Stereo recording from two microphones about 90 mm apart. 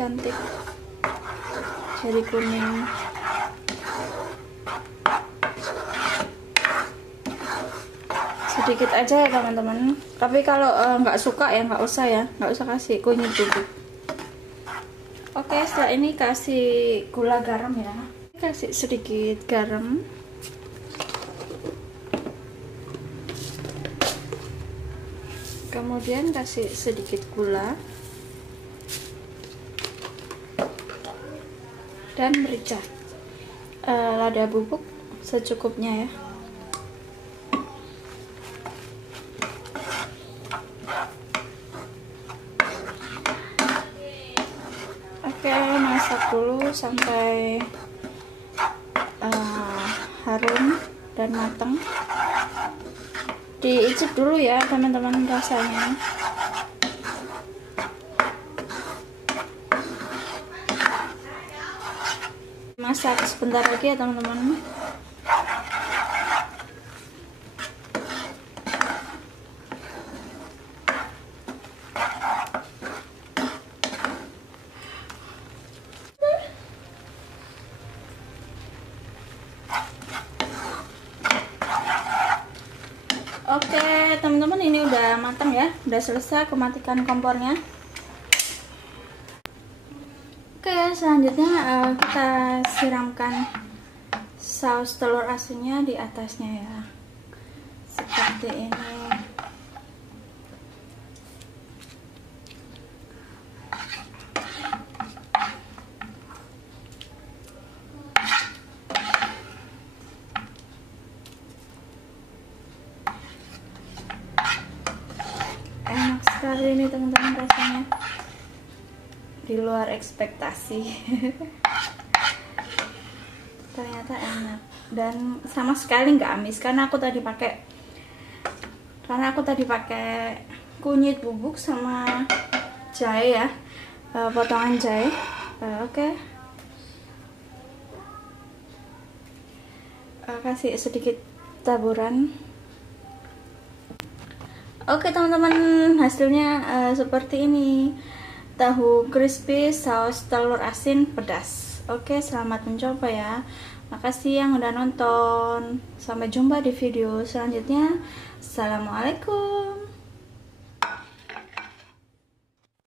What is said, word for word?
cantik, cherry kuning. Sedikit aja ya teman-teman, tapi kalau nggak uh, suka ya nggak usah ya, nggak usah kasih kunyit bubuk. Oke, setelah ini kasih gula garam ya, kasih sedikit garam. Kemudian kasih sedikit gula dan merica, uh, lada bubuk secukupnya ya. Oke, masak dulu sampai uh, harum dan matang. Diicip dulu ya teman-teman rasanya. Masak sebentar lagi ya teman-teman. Oke teman-teman, ini udah matang ya, udah selesai. Aku matikan kompornya. Oke, selanjutnya uh, kita siramkan saus telur asinnya di atasnya ya, seperti ini. Enak sekali ini teman-teman rasanya, di luar ekspektasi. Ternyata enak dan sama sekali nggak amis, karena aku tadi pakai karena aku tadi pakai kunyit bubuk sama jahe ya, uh, potongan jahe. uh, oke okay. uh, kasih sedikit taburan. Oke teman-teman, hasilnya uh, seperti ini, tahu crispy saus telur asin pedas. Oke, selamat mencoba ya. Makasih yang udah nonton. Sampai jumpa di video selanjutnya. Assalamualaikum.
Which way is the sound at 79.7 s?
Centre (ahead or behind).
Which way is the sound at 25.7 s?
40° right (ahead or behind).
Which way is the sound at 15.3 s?
45° right (ahead or behind).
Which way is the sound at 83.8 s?
45° right (ahead or behind).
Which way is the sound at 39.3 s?
Centre (ahead or behind).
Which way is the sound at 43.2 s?
5° right (ahead or behind).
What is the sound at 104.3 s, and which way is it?
Stir, 15° right (ahead or behind).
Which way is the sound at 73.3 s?
5° right (ahead or behind).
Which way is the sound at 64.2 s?
Centre (ahead or behind).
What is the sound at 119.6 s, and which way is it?
Speech, 15° right (ahead or behind).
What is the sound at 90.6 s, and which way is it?
A child's voice, 10° right (ahead or behind).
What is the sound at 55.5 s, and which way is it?
Filing, centre (ahead or behind).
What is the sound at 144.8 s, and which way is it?
A woman's voice, 5° right (ahead or behind).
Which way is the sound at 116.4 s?
20° right (ahead or behind).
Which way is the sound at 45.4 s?
35° right (ahead or behind).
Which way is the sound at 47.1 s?
35° right (ahead or behind).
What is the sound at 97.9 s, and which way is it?
Chopping, 20° right (ahead or behind).